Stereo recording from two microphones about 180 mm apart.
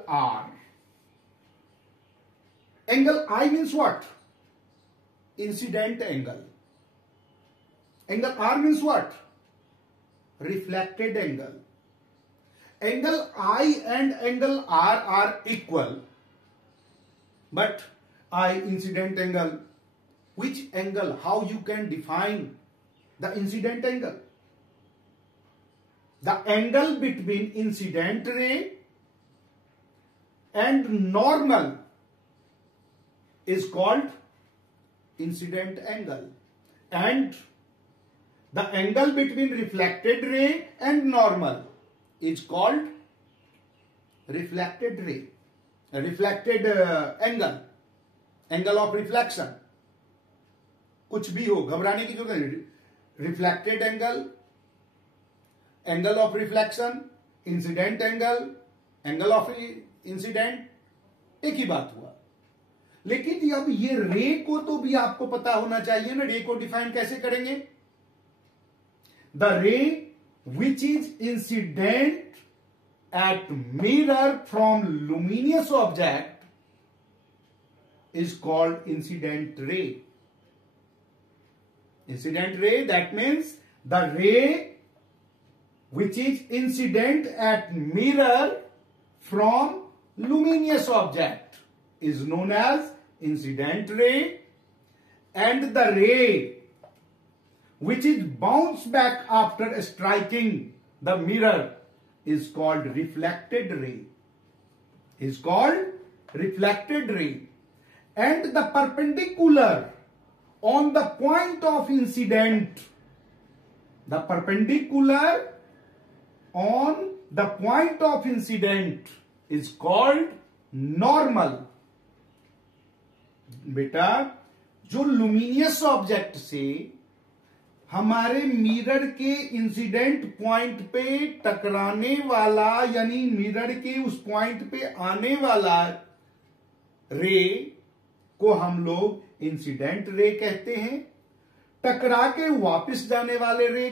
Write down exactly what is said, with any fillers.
R. Angle I means what? Incident angle. Angle R means what? Reflected angle. Angle I and angle R are equal, but I incident angle. Which angle? How you can define the incident angle? The angle between incident ray and normal is called incident angle, and the angle between reflected ray and normal is called reflected ray, a reflected uh, angle, angle of reflection. कुछ भी हो, घबराने की जरूरत नहीं. Reflected angle, angle of reflection, incident angle, angle of incident, एक ही बात हुआ. लेकिन अब ये रे को तो भी आपको पता होना चाहिए ना, रे को डिफाइन कैसे करेंगे? द रे which is incident at mirror from luminous object is called incident ray. Incident ray, that means the ray which is incident at mirror from luminous object is known as incident ray, and the ray which is bounce back after striking the mirror is called reflected ray. Is called reflected ray, and the perpendicular on the point of incident, the perpendicular on the point of incident is called normal. बेटा जो luminous object से हमारे mirror के incident point पे टकराने वाला, यानी mirror के उस पॉइंट पे आने वाला रे को हम लोग इंसिडेंट रे कहते हैं. टकरा के वापस जाने वाले रे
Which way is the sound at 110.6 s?
15° left (ahead or behind).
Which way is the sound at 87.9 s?
15° left (ahead or behind).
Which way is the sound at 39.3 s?
15° left (ahead or behind).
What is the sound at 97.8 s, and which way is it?
Speech, 10° left (ahead or behind).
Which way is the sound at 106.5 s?
10° left (ahead or behind).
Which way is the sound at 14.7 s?
20° left (ahead or behind).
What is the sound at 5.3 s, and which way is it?
Speech, 20° left (ahead or behind).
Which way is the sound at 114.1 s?
10° left (ahead or behind).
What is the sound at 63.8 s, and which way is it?
Speech, 15° left (ahead or behind).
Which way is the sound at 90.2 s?
20° left (ahead or behind).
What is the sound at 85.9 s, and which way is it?
Speech, 15° left (ahead or behind).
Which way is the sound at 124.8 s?
15° left (ahead or behind).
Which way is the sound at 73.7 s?
20° left (ahead or behind).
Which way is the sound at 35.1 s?
25° left (ahead or behind).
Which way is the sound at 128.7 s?
10° left (ahead or behind).